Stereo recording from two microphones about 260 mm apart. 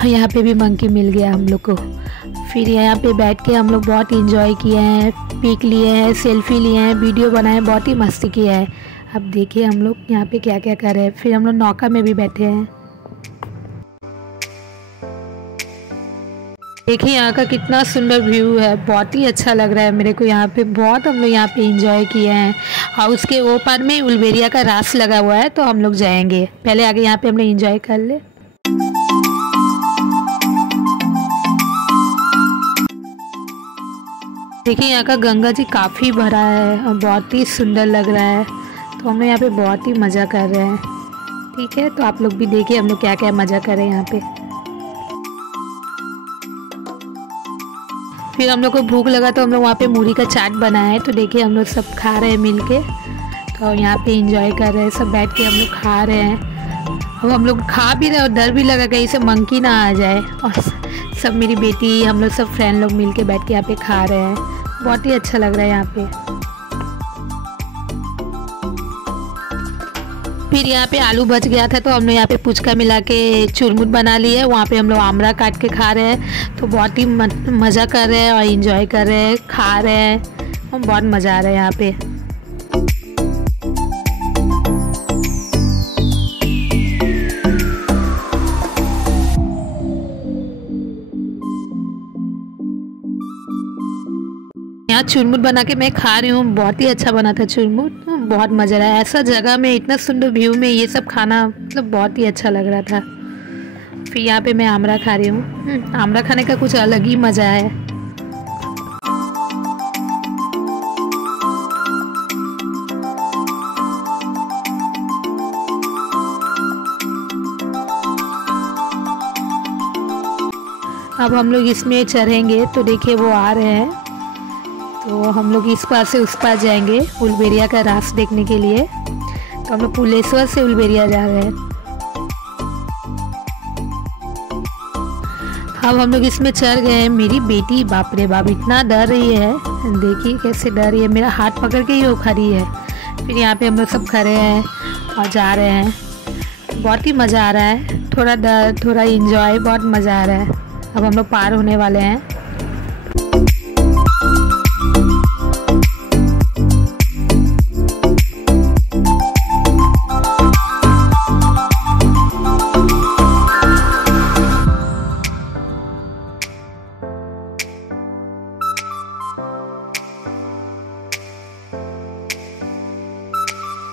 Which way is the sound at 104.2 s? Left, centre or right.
Right.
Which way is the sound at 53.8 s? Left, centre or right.
Right.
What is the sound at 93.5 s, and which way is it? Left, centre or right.
Music, centre.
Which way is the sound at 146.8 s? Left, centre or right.
Right.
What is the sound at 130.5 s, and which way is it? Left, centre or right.
Speech, right.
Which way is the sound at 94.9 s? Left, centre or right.
Right.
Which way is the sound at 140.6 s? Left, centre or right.
Right.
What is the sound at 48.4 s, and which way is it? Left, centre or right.
Speech, right.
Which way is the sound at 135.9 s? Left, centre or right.
Right.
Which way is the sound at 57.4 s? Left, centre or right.
Right.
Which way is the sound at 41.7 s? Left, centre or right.
Right.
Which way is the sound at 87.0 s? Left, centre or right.
Centre.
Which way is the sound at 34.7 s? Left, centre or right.
Right.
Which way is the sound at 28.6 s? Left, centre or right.
Centre.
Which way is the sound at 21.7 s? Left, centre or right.
Right.